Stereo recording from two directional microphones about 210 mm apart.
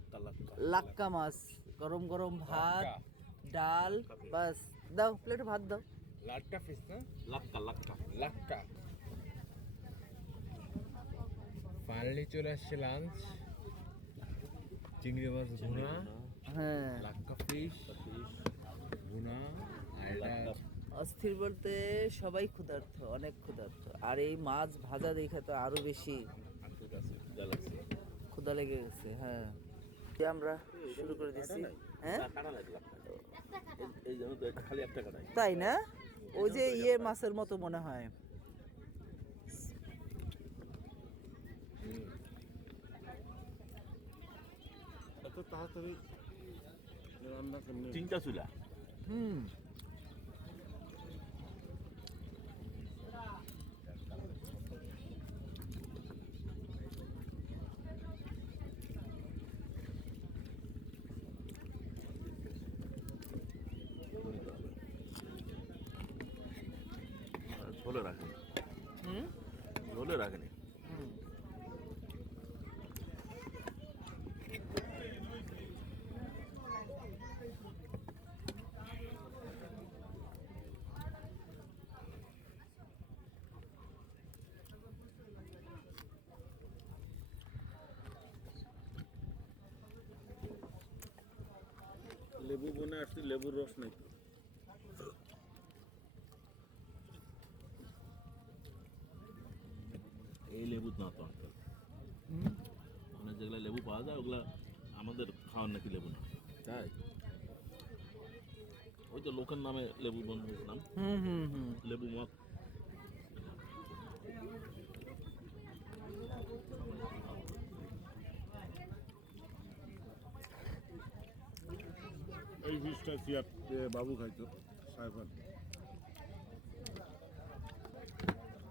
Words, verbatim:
লাক্কা মাছ, গরম গরম ভাত, ডাল, বাস দাও প্লেটে ভাত দাও। লাক্কা ফিশ না, লাক্কা লাক্কা লাক্কা। ফাইনালি চলে আসছে লাঞ্চ, চিংড়ি মাছ ভুনা, হ্যাঁ লাক্কা ফিশ ভুনা। অস্থির বলতে সবাই ক্ষুধার্ত, অনেক ক্ষুধার্ত। আর এই মাছ ভাজা দেখে তো আরো বেশি ক্ষুধা লেগে গেছে। হ্যাঁ আমরা শুরু করে দিচ্ছি। হ্যাঁ তাই না, ওই যে ইয়ে মাছের মতো মনে হয়। এত তাড়াতাড়ি রান্না করলে তিনটা চুলা। হুম ঝোলে রাখেনি, হুম ঝোলে রাখেনি। লেবু বনে আসছি, লেবুর রস নেই। এই লেবু না তো মানে যেগুলা লেবু পাওয়া যায় ওগুলা আমাদের খাওয়ার নাকি লেবু না, তাই ওই তো লোকের নামে লেবু বন নাম, লেবু মত। এই ফিশটা সিয়াপ বাবু খাইতো সাইফান।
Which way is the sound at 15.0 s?
65° left (ahead or behind).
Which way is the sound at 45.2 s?
30° left (ahead or behind).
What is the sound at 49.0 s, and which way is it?
Speech, 20° right (ahead or behind).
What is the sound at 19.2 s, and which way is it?
Speech, 60° left (ahead or behind).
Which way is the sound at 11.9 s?
60° left (ahead or behind).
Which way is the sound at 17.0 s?
60° left (ahead or behind).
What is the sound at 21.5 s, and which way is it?
Speech, 35° right (ahead or behind).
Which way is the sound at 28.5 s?
25° right (ahead or behind).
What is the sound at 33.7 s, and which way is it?
Speech, 10° right (ahead or behind).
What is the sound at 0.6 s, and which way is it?
Speech, 20° right (ahead or behind).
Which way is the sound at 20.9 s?
35° right (ahead or behind).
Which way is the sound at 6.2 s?
40° left (ahead or behind).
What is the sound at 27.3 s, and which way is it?
Speech, 25° left (ahead or behind).